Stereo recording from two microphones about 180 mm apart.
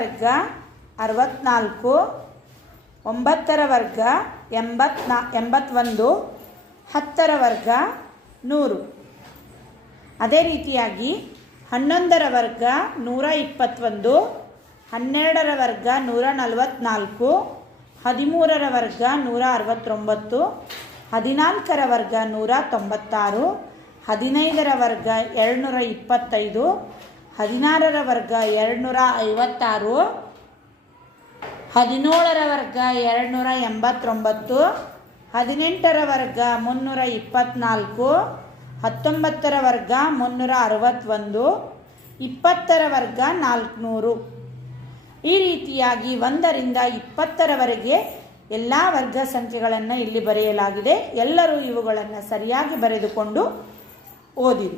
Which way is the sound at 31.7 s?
25° left (ahead or behind).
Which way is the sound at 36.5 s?
20° left (ahead or behind).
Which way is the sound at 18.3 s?
15° left (ahead or behind).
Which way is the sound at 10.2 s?
15° left (ahead or behind).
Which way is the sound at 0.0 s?
15° left (ahead or behind).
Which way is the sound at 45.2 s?
20° left (ahead or behind).